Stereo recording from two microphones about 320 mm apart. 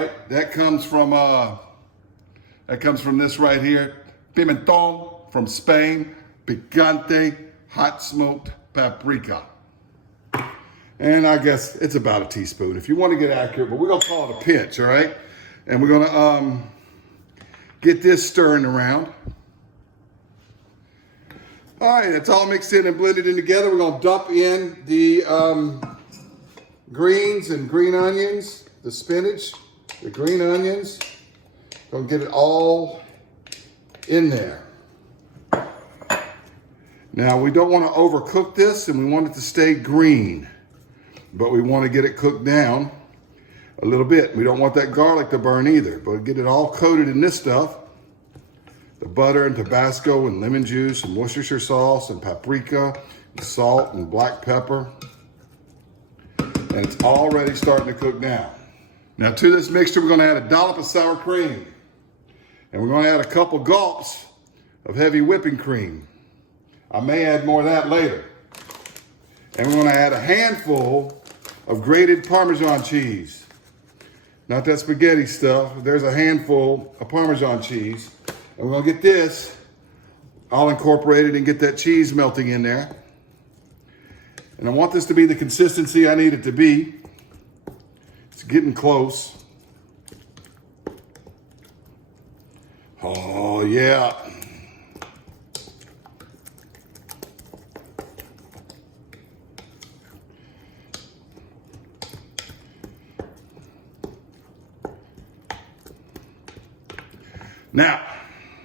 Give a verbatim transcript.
That comes from uh, that comes from this right here. Pimentón from Spain. Picante, hot smoked paprika. And I guess it's about a teaspoon if you want to get accurate, but we're gonna call it a pinch, all right? And we're gonna um, get this stirring around. All right, it's all mixed in and blended in together. We're gonna dump in the um, greens and green onions, the spinach, the green onions. Gonna get it all in there. Now, we don't want to overcook this, and we want it to stay green, but we want to get it cooked down a little bit. We don't want that garlic to burn either, but get it all coated in this stuff. The butter and Tabasco and lemon juice and Worcestershire sauce and paprika and salt and black pepper. And it's already starting to cook down. Now, to this mixture, we're going to add a dollop of sour cream. And we're going to add a couple gulps of heavy whipping cream. I may add more of that later. And we're going to add a handful of grated Parmesan cheese. Not that spaghetti stuff. There's a handful of Parmesan cheese. And we're going to get this all incorporated and get that cheese melting in there. And I want this to be the consistency I need it to be. It's getting close. Oh, yeah. Now,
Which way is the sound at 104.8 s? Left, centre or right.
Centre.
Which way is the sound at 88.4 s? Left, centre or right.
Right.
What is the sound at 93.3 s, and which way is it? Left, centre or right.
Mantra, right.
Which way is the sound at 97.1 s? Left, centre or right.
Centre.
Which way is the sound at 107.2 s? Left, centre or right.
Right.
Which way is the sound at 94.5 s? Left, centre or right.
Right.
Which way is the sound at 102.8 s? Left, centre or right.
Centre.